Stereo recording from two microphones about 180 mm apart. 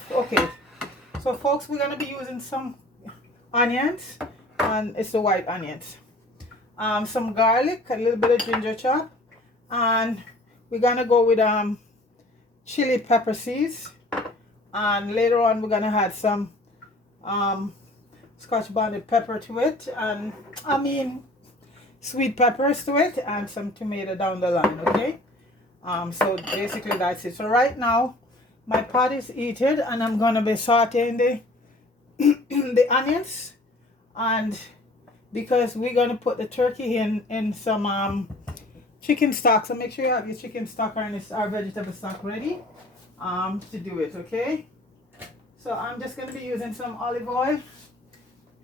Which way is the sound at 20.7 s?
25° left (ahead or behind).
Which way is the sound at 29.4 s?
25° left (ahead or behind).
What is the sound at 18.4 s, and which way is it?
Speech, 35° left (ahead or behind).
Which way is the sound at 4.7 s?
35° left (ahead or behind).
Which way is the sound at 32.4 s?
40° left (ahead or behind).